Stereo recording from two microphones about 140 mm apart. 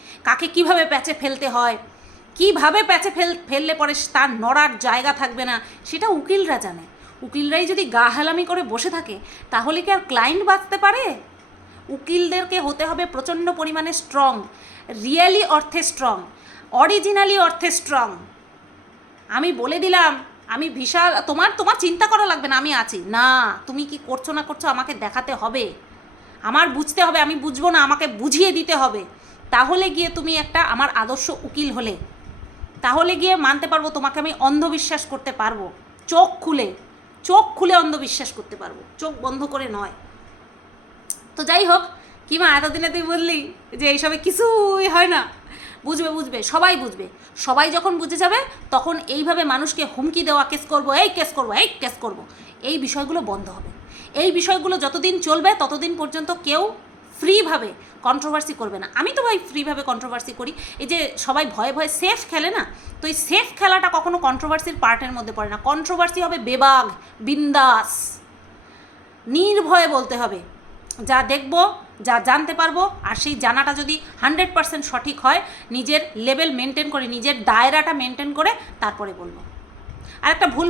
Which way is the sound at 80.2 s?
10° right (ahead or behind).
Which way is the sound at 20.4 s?
10° right (ahead or behind).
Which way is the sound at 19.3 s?
10° right (ahead or behind).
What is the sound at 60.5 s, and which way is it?
A woman's voice, 10° right (ahead or behind).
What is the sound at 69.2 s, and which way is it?
A woman's voice, 10° right (ahead or behind).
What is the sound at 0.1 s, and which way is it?
A woman's voice, 10° right (ahead or behind).